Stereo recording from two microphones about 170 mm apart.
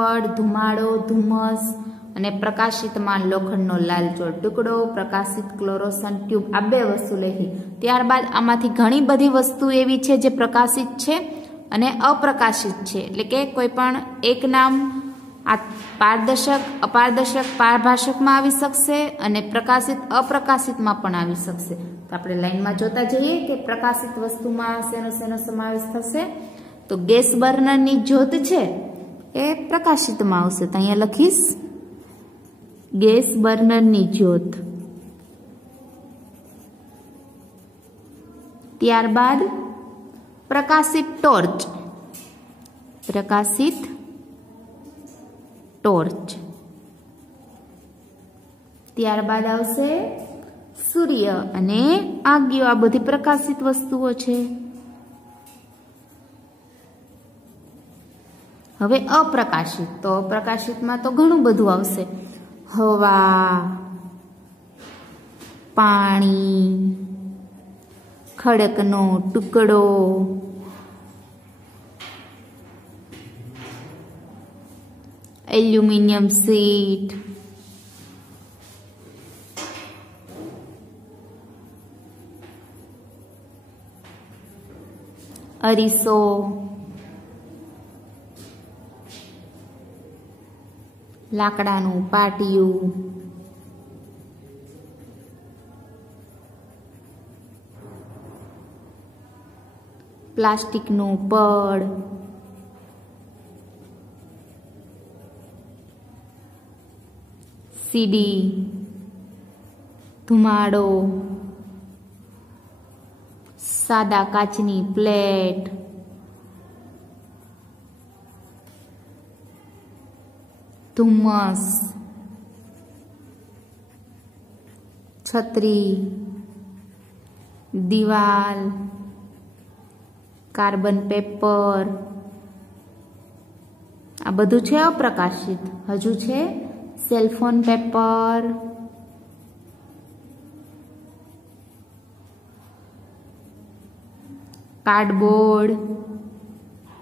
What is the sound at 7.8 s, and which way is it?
A woman's voice, centre (ahead or behind).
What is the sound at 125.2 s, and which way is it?
A woman's voice, 15° right (ahead or behind).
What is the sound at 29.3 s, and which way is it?
A woman's voice, 15° right (ahead or behind).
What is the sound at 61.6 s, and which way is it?
A woman's voice, centre (ahead or behind).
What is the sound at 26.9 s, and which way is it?
A woman's voice, 5° right (ahead or behind).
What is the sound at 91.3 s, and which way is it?
A woman's voice, 10° right (ahead or behind).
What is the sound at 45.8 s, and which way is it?
A woman's voice, centre (ahead or behind).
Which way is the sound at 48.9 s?
10° left (ahead or behind).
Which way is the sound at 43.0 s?
Centre (ahead or behind).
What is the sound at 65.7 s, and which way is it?
A woman's voice, 15° right (ahead or behind).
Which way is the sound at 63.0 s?
15° right (ahead or behind).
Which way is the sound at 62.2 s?
15° right (ahead or behind).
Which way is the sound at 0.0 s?
10° left (ahead or behind).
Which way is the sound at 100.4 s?
5° right (ahead or behind).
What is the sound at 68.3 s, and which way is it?
A woman's voice, 10° right (ahead or behind).